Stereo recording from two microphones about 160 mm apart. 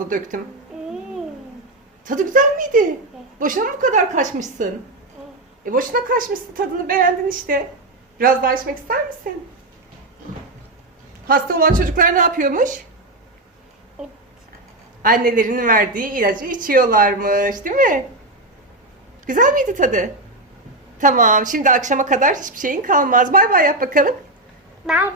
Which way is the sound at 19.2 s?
55° right (ahead or behind).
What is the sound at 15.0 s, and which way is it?
A woman's voice, 60° right (ahead or behind).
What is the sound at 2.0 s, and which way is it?
A woman's voice, 55° right (ahead or behind).